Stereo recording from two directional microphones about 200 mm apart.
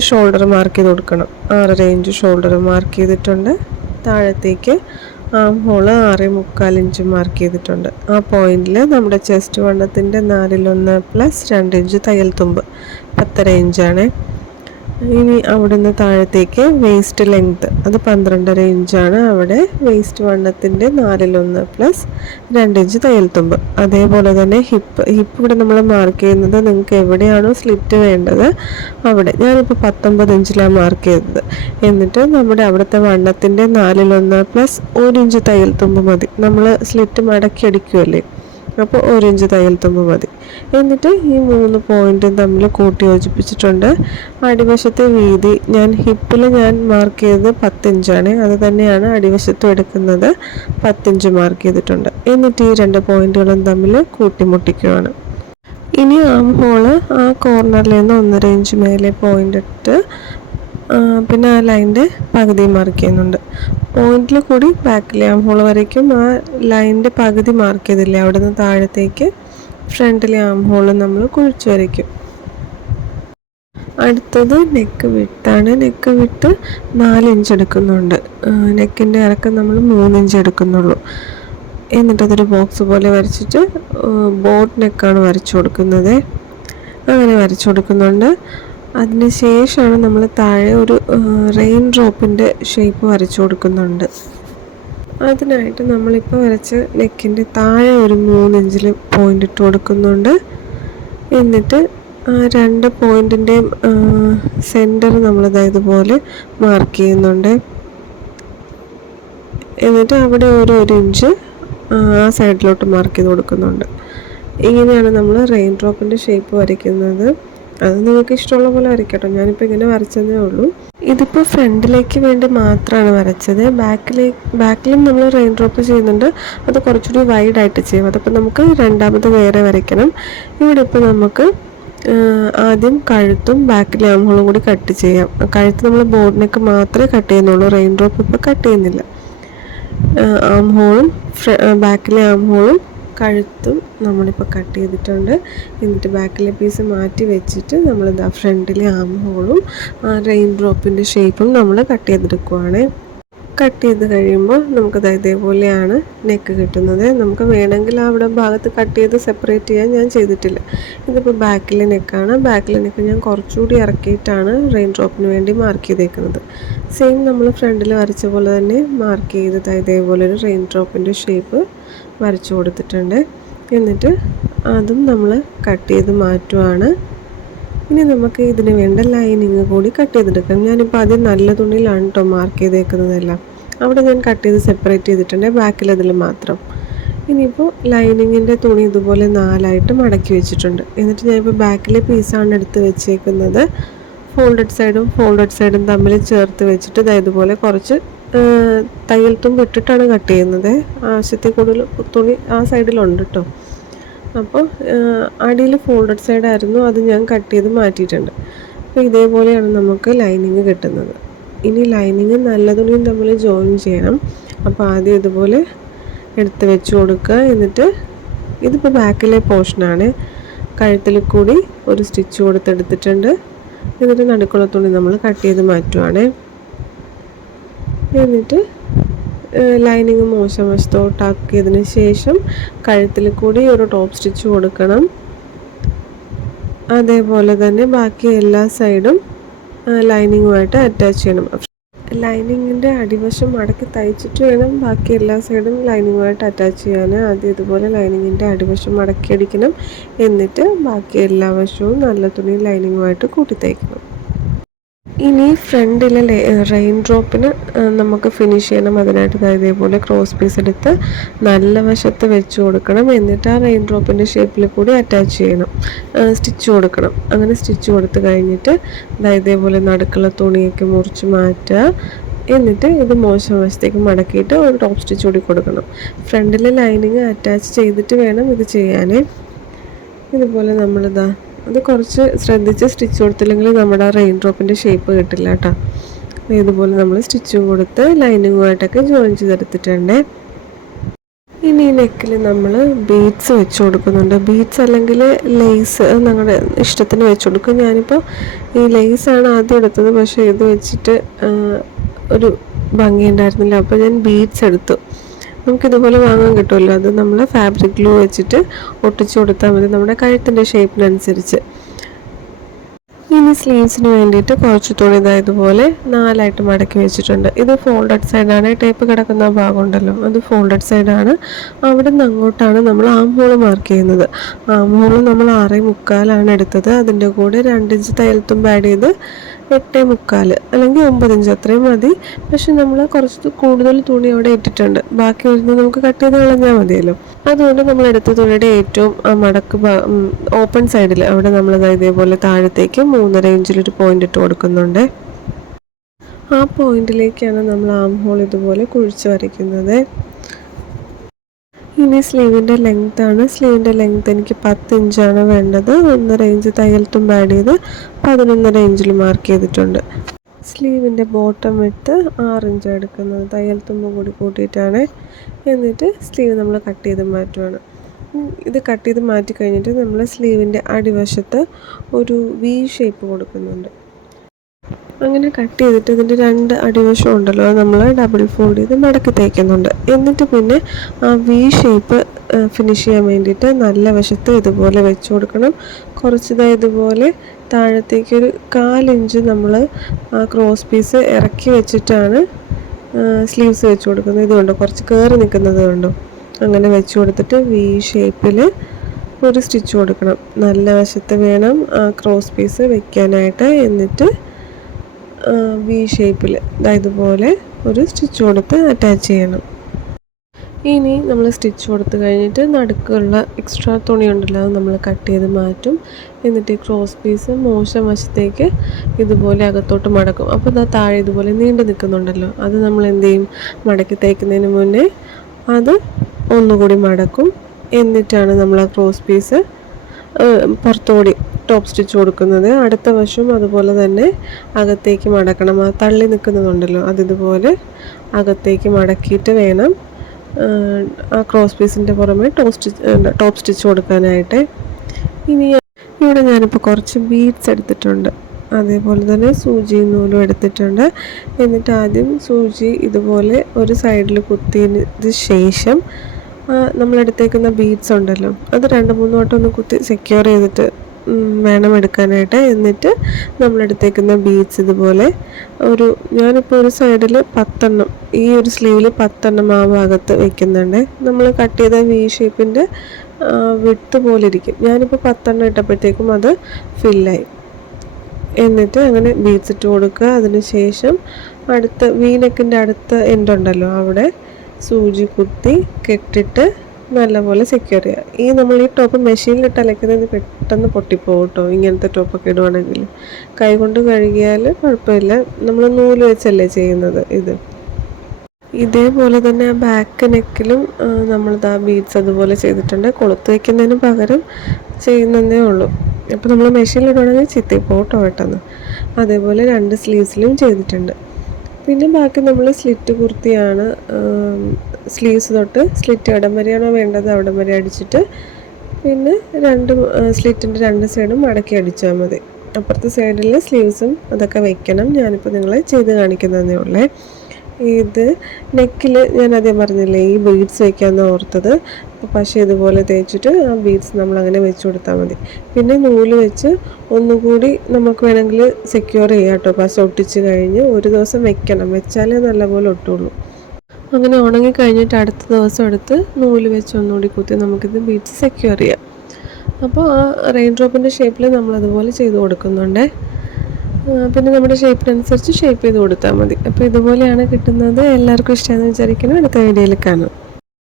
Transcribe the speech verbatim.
Shoulder mark ചെയ്ത് കൊടുക്കണം. ആറര ഇഞ്ച് ഷോൾഡർ മാർക്ക് ചെയ്തിട്ടുണ്ട്. താഴത്തേക്ക് ആം ഹോള് ആറ് മുക്കാൽ ഇഞ്ച് മാർക്ക് ചെയ്തിട്ടുണ്ട്. ആ പോയിന്റിൽ നമ്മുടെ ചെസ്റ്റ് വണ്ണത്തിൻ്റെ നാലിലൊന്ന് പ്ലസ് രണ്ട് ഇഞ്ച് തയ്യൽ തുമ്പ് പത്തര ഇഞ്ചാണ്. ഇനി അവിടുന്ന് താഴത്തേക്ക് വേസ്റ്റ് ലെങ്ത് അത് പന്ത്രണ്ടര ഇഞ്ചാണ്. അവിടെ വേസ്റ്റ് വണ്ണത്തിൻ്റെ നാലിലൊന്ന് പ്ലസ് രണ്ട് ഇഞ്ച് തയ്യൽ തുമ്പ്. അതേപോലെ തന്നെ ഹിപ്പ് ഹിപ്പ് ഇവിടെ നമ്മൾ മാർക്ക് ചെയ്യുന്നത് നിങ്ങൾക്ക് എവിടെയാണോ സ്ലിറ്റ് വേണ്ടത് അവിടെ. ഞാനിപ്പോൾ പത്തൊമ്പത് ഇഞ്ചിലാണ് മാർക്ക് ചെയ്തത്. എന്നിട്ട് നമ്മുടെ അവിടുത്തെ വണ്ണത്തിൻ്റെ നാലിലൊന്ന് പ്ലസ് ഒരു ഇഞ്ച് തയ്യൽ തുമ്പ് മതി. നമ്മൾ സ്ലിറ്റ് മടക്കി അടിക്കുമല്ലേ, അപ്പോൾ ഒരു ഇഞ്ച് തയ്യൽ തുമ്പ് മതി. എന്നിട്ട് ഈ മൂന്ന് പോയിന്റും തമ്മിൽ കൂട്ടി യോജിപ്പിച്ചിട്ടുണ്ട്. അടിവശത്തെ വീതി ഞാൻ ഹിപ്പിൽ ഞാൻ മാർക്ക് ചെയ്തത് പത്തിഞ്ചാണ്. അത് തന്നെയാണ് അടിവശത്തും എടുക്കുന്നത്. പത്തിഞ്ച് മാർക്ക് ചെയ്തിട്ടുണ്ട്. എന്നിട്ട് ഈ രണ്ട് പോയിന്റുകളും തമ്മിൽ കൂട്ടിമുട്ടിക്കുകയാണ്. ഇനി ആം ഹോള് ആ കോർണറിൽ നിന്ന് ഒന്നര ഇഞ്ച് മേലെ പോയിന്റ് ഇട്ട് പിന്നെ ആ ലൈൻ്റെ പകുതി മാർക്ക് ചെയ്യുന്നുണ്ട്. പോയിന്റിൽ കൂടി ബാക്കിലെ ആം ഹോൾ വരയ്ക്കും ആ ലൈൻ്റെ പകുതി മാർക്ക് ചെയ്തില്ലേ, അവിടെ നിന്ന് താഴത്തേക്ക് ഫ്രണ്ടിലെ ആം ഹോൾ നമ്മൾ കുഴിച്ച് വരയ്ക്കും. അടുത്തത് നെക്ക് വിട്ടാണ്. നെക്ക് വിട്ട് നാലിഞ്ച് എടുക്കുന്നുണ്ട്. നെക്കിൻ്റെ ഇറക്കം നമ്മൾ മൂന്നിഞ്ച് എടുക്കുന്നുള്ളൂ. എന്നിട്ടതൊരു ബോക്സ് പോലെ വരച്ചിട്ട് ബോട്ട് നെക്കാണ് വരച്ചു കൊടുക്കുന്നത്. അങ്ങനെ വരച്ചു കൊടുക്കുന്നുണ്ട്. അതിന് ശേഷമാണ് നമ്മൾ താഴെ ഒരു റെയിൻ ഡ്രോപ്പിൻ്റെ ഷേപ്പ് വരച്ചു കൊടുക്കുന്നുണ്ട്. അതിനായിട്ട് നമ്മളിപ്പോൾ വരച്ച് നെക്കിൻ്റെ താഴെ ഒരു മൂന്നിഞ്ചിൽ പോയിൻ്റ് ഇട്ട് കൊടുക്കുന്നുണ്ട്. എന്നിട്ട് ആ രണ്ട് പോയിൻറ്റിൻ്റെയും സെൻറ്റർ നമ്മളിത് ഇതുപോലെ മാർക്ക് ചെയ്യുന്നുണ്ട്. എന്നിട്ട് അവിടെ ഒരു ഒരു ഇഞ്ച് ആ സൈഡിലോട്ട് മാർക്ക് ചെയ്ത് കൊടുക്കുന്നുണ്ട്. ഇങ്ങനെയാണ് നമ്മൾ റെയിൻ ഡ്രോപ്പിൻ്റെ ഷേപ്പ് വരയ്ക്കുന്നത്. അത് നിങ്ങൾക്ക് ഇഷ്ടമുള്ള പോലെ വരയ്ക്കട്ടോ. ഞാനിപ്പോൾ ഇങ്ങനെ വരച്ചതേ ഉള്ളൂ. ഇതിപ്പോൾ ഫ്രണ്ടിലേക്ക് വേണ്ടി മാത്രമാണ് വരച്ചത്. ബാക്കിലേക്ക് ബാക്കിലും നമ്മൾ റെയിൻ ഡ്രോപ്പ് ചെയ്യുന്നുണ്ട്. അത് കുറച്ചുകൂടി വൈഡായിട്ട് ചെയ്യും. അതപ്പോൾ നമുക്ക് രണ്ടാമത് വേറെ വരയ്ക്കണം. ഇവിടെ ഇപ്പോൾ നമുക്ക് ആദ്യം കഴുത്തും ബാക്കിലെ ആം ഹോളും കൂടി കട്ട് ചെയ്യാം. കഴുത്ത് നമ്മൾ ബോർഡിനൊക്കെ മാത്രമേ കട്ട് ചെയ്യുന്നുള്ളൂ. റെയിൻ ഡ്രോപ്പ് ഇപ്പോൾ കട്ട് ചെയ്യുന്നില്ല. ആം ഹോളും ബാക്കിലെ ആം ഹോളും കഴുത്തും നമ്മളിപ്പോൾ കട്ട് ചെയ്തിട്ടുണ്ട്. എന്നിട്ട് ബാക്കിലെ പീസ് മാറ്റി വെച്ചിട്ട് നമ്മളിതാ ഫ്രണ്ടിലെ ആം ഹോളും റെയിൻ ഡ്രോപ്പിൻ്റെ ഷേപ്പും നമ്മൾ കട്ട് ചെയ്തെടുക്കുവാണ്. കട്ട് ചെയ്ത് കഴിയുമ്പോൾ നമുക്കത് ഇതേപോലെയാണ് നെക്ക് കിട്ടുന്നത്. നമുക്ക് വേണമെങ്കിൽ അവിടെ ഭാഗത്ത് കട്ട് ചെയ്ത് സെപ്പറേറ്റ് ചെയ്യാൻ ഞാൻ ചെയ്തിട്ടില്ല. ഇതിപ്പോൾ ബാക്കിലെ നെക്കാണ്. ബാക്കിലെ നെക്ക് ഞാൻ കുറച്ചുകൂടി ഇറക്കിയിട്ടാണ് റെയിൻ ഡ്രോപ്പിന് വേണ്ടി മാർക്ക് ചെയ്തേക്കുന്നത്. സെയിം നമ്മൾ ഫ്രണ്ടിൽ വരച്ച പോലെ തന്നെ മാർക്ക് ചെയ്തത് ഇതേപോലെ ഒരു റെയിൻ ഡ്രോപ്പിൻ്റെ ഷേപ്പ് വരച്ചു കൊടുത്തിട്ടുണ്ട്. എന്നിട്ട് അതും നമ്മൾ കട്ട് ചെയ്ത് മാറ്റുവാണ്. ഇനി നമുക്ക് ഇതിന് വേണ്ട ലൈനിങ് കൂടി കട്ട് ചെയ്തെടുക്കാം. ഞാനിപ്പോൾ ആദ്യം നല്ല തുണിയിലാണ് കേട്ടോ മാർക്ക് ചെയ്തേക്കുന്നതെല്ലാം. അവിടെ ഞാൻ കട്ട് ചെയ്ത് സെപ്പറേറ്റ് ചെയ്തിട്ടുണ്ട്, ബാക്കിലതിൽ മാത്രം. ഇനിയിപ്പോൾ ലൈനിങ്ങിൻ്റെ തുണി ഇതുപോലെ നാലായിട്ട് മടക്കി വെച്ചിട്ടുണ്ട്. എന്നിട്ട് ഞാനിപ്പോൾ ബാക്കിലെ പീസാണ് എടുത്ത് വെച്ചേക്കുന്നത്. ഫോൾഡഡ് സൈഡും ഫോൾഡഡ് സൈഡും തമ്മിൽ ചേർത്ത് വെച്ചിട്ട് ഇതുപോലെ കുറച്ച് തയ്യൽ തുമ്പ് ഇട്ടിട്ടാണ് കട്ട് ചെയ്യുന്നത്. ആവശ്യത്തിൽ കൂടുതൽ തുണി ആ സൈഡിലുണ്ട് കേട്ടോ. അപ്പോൾ അടിയിൽ ഫോൾഡഡ് സൈഡായിരുന്നു, അത് ഞാൻ കട്ട് ചെയ്ത് മാറ്റിയിട്ടുണ്ട്. അപ്പോൾ ഇതേപോലെയാണ് നമുക്ക് ലൈനിങ് കിട്ടുന്നത്. ഇനി ലൈനിങ് നല്ല തുണിയും തമ്മിൽ ജോയിൻ ചെയ്യണം. അപ്പോൾ ആദ്യം ഇതുപോലെ എടുത്ത് വെച്ച് കൊടുക്കുക. എന്നിട്ട് ഇതിപ്പോൾ ബാക്കിലെ പോർഷനാണ്. കഴുത്തിൽ കൂടി ഒരു സ്റ്റിച്ച് കൊടുത്തെടുത്തിട്ടുണ്ട്. എന്നിട്ട് നടുക്കുള്ള തുണി നമ്മൾ കട്ട് ചെയ്ത് മാറ്റുവാണ്. എന്നിട്ട് ലൈനിങ് മോശം വശത്തോട്ടാക്കിയതിന് ശേഷം കഴുത്തിൽ കൂടി ഒരു ടോപ്പ് സ്റ്റിച്ച് കൊടുക്കണം. അതേപോലെ തന്നെ ബാക്കി എല്ലാ സൈഡും ലൈനിങ്ങുമായിട്ട് അറ്റാച്ച് ചെയ്യണം. ലൈനിങ്ങിൻ്റെ അടിവശം മടക്കി തയ്ച്ചിട്ട് വേണം ബാക്കി എല്ലാ സൈഡും ലൈനിങ്ങുമായിട്ട് അറ്റാച്ച് ചെയ്യാൻ. ആദ്യം ഇതുപോലെ ലൈനിങ്ങിൻ്റെ അടിവശം മടക്കി അടിക്കണം. എന്നിട്ട് ബാക്കി എല്ലാ വശവും നല്ല തുണി ലൈനിങ്ങുമായിട്ട് കൂട്ടി തയ്ക്കണം. ഇനി ഫ്രണ്ടിലെ റെയിൻ ഡ്രോപ്പിന് നമുക്ക് ഫിനിഷ് ചെയ്യണം. അതിനായിട്ട് ഇതേപോലെ ക്രോസ് പീസ് എടുത്ത് നല്ല വശത്ത് വെച്ച് കൊടുക്കണം. എന്നിട്ട് ആ റെയിൻ ഡ്രോപ്പിൻ്റെ ഷേപ്പിൽ കൂടി അറ്റാച്ച് ചെയ്യണം, സ്റ്റിച്ച് കൊടുക്കണം. അങ്ങനെ സ്റ്റിച്ച് കൊടുത്ത് കഴിഞ്ഞിട്ട് ഇതേപോലെ നടുക്കുള്ള തുണിയൊക്കെ മുറിച്ച് മാറ്റുക. എന്നിട്ട് ഇത് മോശം വശത്തേക്ക് മടക്കിയിട്ട് ഒരു ടോപ്പ് സ്റ്റിച്ച് കൂടി കൊടുക്കണം. ഫ്രണ്ടിലെ ലൈനിങ് അറ്റാച്ച് ചെയ്തിട്ട് വേണം ഇത് ചെയ്യാൻ. ഇതുപോലെ നമ്മളിതാ അത് കുറച്ച് ശ്രദ്ധിച്ച് സ്റ്റിച്ച് കൊടുത്തില്ലെങ്കിൽ നമ്മുടെ ആ റെയിൻ ഡ്രോപ്പിൻ്റെ ഷേപ്പ് കിട്ടില്ല കേട്ടോ. ഇതുപോലെ നമ്മൾ സ്റ്റിച്ചും കൊടുത്ത് ലൈനിങ്ങുമായിട്ടൊക്കെ ജോയിൻ ചെയ്തെടുത്തിട്ടുണ്ട്. ഇനി നെക്കിൽ നമ്മൾ ബീഡ്സ് വെച്ച് കൊടുക്കുന്നുണ്ട്. ബീഡ്സ് അല്ലെങ്കിൽ ലേസ് നിങ്ങളുടെ ഇഷ്ടത്തിന് വെച്ച് കൊടുക്കും. ഞാനിപ്പോൾ ഈ ലേസാണ് ആദ്യം എടുത്തത്, പക്ഷേ ഇത് വെച്ചിട്ട് ഒരു ഭംഗി ഉണ്ടായിരുന്നില്ല, അപ്പോൾ ഞാൻ ബീഡ്സ് എടുത്തു. നമുക്കിതുപോലെ വാങ്ങാൻ കിട്ടുമല്ലോ, അത് നമ്മൾ ഫാബ്രിക് ഗ്ലൂ വെച്ചിട്ട് ഒട്ടിച്ച് കൊടുത്താൽ മതി നമ്മുടെ കഴുത്തിൻ്റെ ഷേപ്പിനനുസരിച്ച്. ഇനി സ്ലീവ്സിന് വേണ്ടിയിട്ട് കുറച്ച് തുണി ഇതായതുപോലെ നാലായിട്ട് മടക്കി വെച്ചിട്ടുണ്ട്. ഇത് ഫോൾഡഡ് സൈഡാണ്, ടേപ്പ് കിടക്കുന്ന ഭാഗമുണ്ടല്ലോ അത് ഫോൾഡഡ് സൈഡാണ്. അവിടെ നിന്ന് അങ്ങോട്ടാണ് നമ്മൾ ആം ഹോള് മാർക്ക് ചെയ്യുന്നത്. ആം ഹോള് നമ്മൾ ആറേ മുക്കാലാണ് എടുത്തത്. അതിൻ്റെ കൂടെ രണ്ടിഞ്ച് തയ്യൽത്തുമ്പ് ആഡ് ചെയ്ത് എട്ടേ മുക്കാൽ അല്ലെങ്കിൽ ഒമ്പതിഞ്ച് അത്രയും മതി. പക്ഷെ നമ്മൾ കുറച്ച് കൂടുതൽ തുണി അവിടെ ഇട്ടിട്ടുണ്ട്, ബാക്കി വരുന്നത് നമുക്ക് കട്ട് ചെയ്ത് കളഞ്ഞാൽ മതിയല്ലോ. അതുകൊണ്ട് നമ്മൾ എടുത്ത തുണിയുടെ ഏറ്റവും ആ മടക്ക് ഓപ്പൺ സൈഡിൽ അവിടെ നമ്മളത് ഇതേപോലെ താഴത്തേക്ക് മൂന്നര ഇഞ്ചിലൊരു പോയിന്റ് ഇട്ട് കൊടുക്കുന്നുണ്ട്. ആ പോയിന്റിലേക്കാണ് നമ്മൾ ആം ഹോൾ ഇതുപോലെ കുഴിച്ച് വരയ്ക്കുന്നത്. ഇനി സ്ലീവിൻ്റെ ലെങ്ത് ആണ്. സ്ലീവിൻ്റെ ലെങ്ത് എനിക്ക് പത്ത് ഇഞ്ചാണ് വേണ്ടത്. ഒന്നര ഇഞ്ച് തയ്യൽ തുമ്പ് ആഡ് ചെയ്ത് പതിനൊന്നര ഇഞ്ചിൽ മാർക്ക് ചെയ്തിട്ടുണ്ട്. സ്ലീവിൻ്റെ ബോട്ടം വിട്ട് ആറ് ഇഞ്ച് എടുക്കുന്നത്, തയ്യൽ തുമ്പ് കൂടി കൂട്ടിയിട്ടാണ്. എന്നിട്ട് സ്ലീവ് നമ്മൾ കട്ട് ചെയ്ത് മാറ്റുവാണ്. ഇത് കട്ട് ചെയ്ത് മാറ്റി കഴിഞ്ഞിട്ട് നമ്മൾ സ്ലീവിൻ്റെ അടിവശത്ത് ഒരു വി ഷേപ്പ് കൊടുക്കുന്നുണ്ട്. അങ്ങനെ കട്ട് ചെയ്തിട്ട് ഇതിൻ്റെ രണ്ട് അടിവശം ഉണ്ടല്ലോ അത് നമ്മൾ ഡബിൾ ഫോൾഡ് ചെയ്ത് മടക്കി തയ്ക്കുന്നുണ്ട്. എന്നിട്ട് പിന്നെ ആ വി ഷേപ്പ് ഫിനിഷ് ചെയ്യാൻ വേണ്ടിയിട്ട് നല്ല വശത്ത് ഇതുപോലെ വെച്ച് കൊടുക്കണം. കുറച്ചിതായി ഇതുപോലെ താഴത്തേക്കൊരു കാലിഞ്ച് നമ്മൾ ആ ക്രോസ് പീസ് ഇറക്കി വെച്ചിട്ടാണ് സ്ലീവ്സ് വെച്ച് കൊടുക്കുന്നത്. ഇതുകൊണ്ടോ കുറച്ച് കയറി നിൽക്കുന്നത് കൊണ്ടോ അങ്ങനെ വെച്ച് കൊടുത്തിട്ട് വി ഷേപ്പിൽ ഒരു സ്റ്റിച്ച് കൊടുക്കണം. നല്ല വശത്ത് വേണം ആ ക്രോസ് പീസ് വെക്കാനായിട്ട്. എന്നിട്ട് വി ഷേപ്പിൽ ഇതുപോലെ ഒരു സ്റ്റിച്ച് കൊടുത്ത് അറ്റാച്ച് ചെയ്യണം. ഇനി നമ്മൾ സ്റ്റിച്ച് കൊടുത്ത് കഴിഞ്ഞിട്ട് നടുക്കുള്ള എക്സ്ട്രാ തുണി ഉണ്ടല്ലോ അത് നമ്മൾ കട്ട് ചെയ്ത് മാറ്റും. എന്നിട്ട് ഈ ക്രോസ് പീസ് മോശം വശത്തേക്ക് ഇതുപോലെ അകത്തോട്ട് മടക്കും. അപ്പോൾ അത് താഴെ ഇതുപോലെ നീണ്ടു നിൽക്കുന്നുണ്ടല്ലോ, അത് നമ്മൾ എന്ത് ചെയ്യും, മടക്കി തയ്ക്കുന്നതിന് മുന്നേ അത് ഒന്നുകൂടി മടക്കും. എന്നിട്ടാണ് നമ്മൾ ആ ക്രോസ് പീസ് പുറത്തുകൂടി ടോപ്പ് സ്റ്റിച്ച് കൊടുക്കുന്നത്. അടുത്ത വശവും അതുപോലെ തന്നെ അകത്തേക്ക് മടക്കണം. ആ തള്ളി നിൽക്കുന്നതുണ്ടല്ലോ അതിതുപോലെ അകത്തേക്ക് മടക്കിയിട്ട് വേണം ആ ക്രോസ് പീസിൻ്റെ പുറമെ ടോപ്പ് സ്റ്റിച്ച് ടോപ്പ് സ്റ്റിച്ച് കൊടുക്കാനായിട്ട്. ഇനി ഇവിടെ ഞാനിപ്പോൾ കുറച്ച് ബീഡ്സ് എടുത്തിട്ടുണ്ട്, അതേപോലെ തന്നെ സൂചി നൂലും എടുത്തിട്ടുണ്ട്. എന്നിട്ട് ആദ്യം സൂചി ഇതുപോലെ ഒരു സൈഡിൽ കുത്തിയതിന് ശേഷം നമ്മളെടുത്തേക്കുന്ന ബീഡ്സ് ഉണ്ടല്ലോ അത് രണ്ട് മൂന്ന് വട്ടം ഒന്ന് കുത്തി സെക്യൂർ ചെയ്തിട്ട് വേണം എടുക്കാനായിട്ട്. എന്നിട്ട് നമ്മളെടുത്തേക്കുന്ന ബീഡ്സ് ഇതുപോലെ ഒരു ഞാനിപ്പോൾ ഒരു സൈഡിൽ പത്തെണ്ണം, ഈ ഒരു സ്ലീവിൽ പത്തെണ്ണം ആ ഭാഗത്ത് വെക്കുന്നുണ്ട്. നമ്മൾ കട്ട് ചെയ്ത വി ഷേപ്പിൻ്റെ വിട്ട് പോലെ ഇരിക്കും. ഞാനിപ്പോൾ പത്തെണ്ണം ഇട്ടപ്പോഴത്തേക്കും അത് ഫില്ലായി. എന്നിട്ട് അങ്ങനെ ബീഡ്സ് ഇട്ട് കൊടുക്കുക. അതിന് ശേഷം അടുത്ത വി നെക്കിൻ്റെ അടുത്ത എൻഡ് ഉണ്ടല്ലോ അവിടെ സൂചി കുത്തി കെട്ടിട്ട് നല്ലപോലെ സെക്യൂർ ചെയ്യുക. ഈ നമ്മൾ ഈ ടോപ്പ് മെഷീനിലിട്ട് അലക്കുന്നത് പെട്ടെന്ന് പൊട്ടിപ്പോകും കേട്ടോ, ഇങ്ങനത്തെ ടോപ്പൊക്കെ ഇടുവാണെങ്കിൽ. കൈ കൊണ്ട് കഴുകിയാൽ കുഴപ്പമില്ല, നമ്മൾ നൂല് വെച്ചല്ലേ ചെയ്യുന്നത് ഇത്. ഇതേപോലെ തന്നെ ആ ബാക്ക് നെക്കിലും നമ്മളിതാ ബീഡ്സ് അതുപോലെ ചെയ്തിട്ടുണ്ട്. കൊളുത്ത് വയ്ക്കുന്നതിന് പകരം ചെയ്യുന്നതേ ഉള്ളൂ. അപ്പോൾ നമ്മൾ മെഷീനിലിടുവാണെങ്കിൽ ചിത്തിപ്പോകും കേട്ടോ പെട്ടെന്ന്. അതേപോലെ രണ്ട് സ്ലീവ്സിലും ചെയ്തിട്ടുണ്ട്. പിന്നെ ബാക്കി നമ്മൾ സ്ലിറ്റ് കുർത്തിയാണ്. സ്ലീവ്സ് തൊട്ട് സ്ലിറ്റ് എവിടം വരെയാണോ വേണ്ടത് അവിടം വരെ അടിച്ചിട്ട് പിന്നെ രണ്ട് സ്ലിറ്റിൻ്റെ രണ്ട് സൈഡും മടക്കി അടിച്ചാൽ മതി. അപ്പുറത്തെ സൈഡിൽ സ്ലീവ്സും അതൊക്കെ വെക്കണം. ഞാനിപ്പോൾ നിങ്ങളെ ചെയ്ത് കാണിക്കുന്നതേ ഉള്ളേ. ഇത് നെക്കിൽ ഞാൻ ആദ്യം പറഞ്ഞില്ലേ ഈ ബീഡ്സ് വയ്ക്കാമെന്ന് ഓർത്തത്. പക്ഷേ ഇതുപോലെ തേച്ചിട്ട് ആ ബീഡ്സ് നമ്മളങ്ങനെ വെച്ച് കൊടുത്താൽ മതി. പിന്നെ നൂല് വെച്ച് ഒന്നുകൂടി നമുക്ക് വേണമെങ്കിൽ സെക്യൂർ ചെയ്യാം കേട്ടോ. പശ ഒട്ടിച്ച് കഴിഞ്ഞ് ഒരു ദിവസം വെക്കണം, വെച്ചാലേ നല്ലപോലെ ഒട്ടുള്ളൂ. അങ്ങനെ ഉണങ്ങി കഴിഞ്ഞിട്ട് അടുത്ത ദിവസം എടുത്ത് നൂല് വെച്ച് ഒന്നുകൂടി കുത്തി നമുക്കിത് ബീഡ്സ് സെക്യൂർ ചെയ്യാം. അപ്പോൾ ആ റെയിൻ ഡ്രോപ്പിൻ്റെ ഷേപ്പിൽ നമ്മളതുപോലെ ചെയ്ത് കൊടുക്കുന്നുണ്ട്. പിന്നെ നമ്മുടെ ഷേപ്പിനനുസരിച്ച് ഷേപ്പ് ചെയ്ത് കൊടുത്താൽ മതി. അപ്പോൾ ഇതുപോലെയാണ് കിട്ടുന്നത്. എല്ലാവർക്കും ഇഷ്ടമാണെന്ന് വിചാരിക്കണം. അടുത്ത വീഡിയോയിൽ കാണാം.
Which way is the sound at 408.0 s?
40° right (ahead or behind).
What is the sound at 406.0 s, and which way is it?
Speech, 40° right (ahead or behind).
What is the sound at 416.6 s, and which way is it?
Speech, 35° right (ahead or behind).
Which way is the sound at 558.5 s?
45° right (ahead or behind).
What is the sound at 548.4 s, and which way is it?
A woman's voice, 40° right (ahead or behind).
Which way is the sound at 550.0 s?
40° right (ahead or behind).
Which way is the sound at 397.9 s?
45° right (ahead or behind).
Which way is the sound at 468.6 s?
50° right (ahead or behind).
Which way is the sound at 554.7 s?
45° right (ahead or behind).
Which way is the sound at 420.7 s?
40° right (ahead or behind).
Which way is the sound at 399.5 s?
40° right (ahead or behind).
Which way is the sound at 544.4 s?
45° right (ahead or behind).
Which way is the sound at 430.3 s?
45° right (ahead or behind).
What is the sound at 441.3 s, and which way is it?
Speech, 45° right (ahead or behind).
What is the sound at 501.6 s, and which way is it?
A woman's voice, 40° right (ahead or behind).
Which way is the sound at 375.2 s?
40° right (ahead or behind).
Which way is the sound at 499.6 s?
45° right (ahead or behind).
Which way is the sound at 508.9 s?
40° right (ahead or behind).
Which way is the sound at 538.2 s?
45° right (ahead or behind).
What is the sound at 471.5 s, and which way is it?
A woman's voice, 45° right (ahead or behind).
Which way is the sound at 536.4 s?
35° right (ahead or behind).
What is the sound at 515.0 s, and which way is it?
Speech, 40° right (ahead or behind).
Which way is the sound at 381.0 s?
45° right (ahead or behind).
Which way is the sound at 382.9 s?
45° right (ahead or behind).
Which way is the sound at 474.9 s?
45° right (ahead or behind).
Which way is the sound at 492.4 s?
45° right (ahead or behind).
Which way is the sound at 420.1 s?
45° right (ahead or behind).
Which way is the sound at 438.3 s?
45° right (ahead or behind).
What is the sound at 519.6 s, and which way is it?
Speech, 40° right (ahead or behind).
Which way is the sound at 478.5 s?
45° right (ahead or behind).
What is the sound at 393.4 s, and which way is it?
Speech, 40° right (ahead or behind).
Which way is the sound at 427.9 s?
45° right (ahead or behind).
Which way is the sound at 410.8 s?
40° right (ahead or behind).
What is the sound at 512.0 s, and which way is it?
A woman's voice, 40° right (ahead or behind).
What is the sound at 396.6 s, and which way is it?
Speech, 45° right (ahead or behind).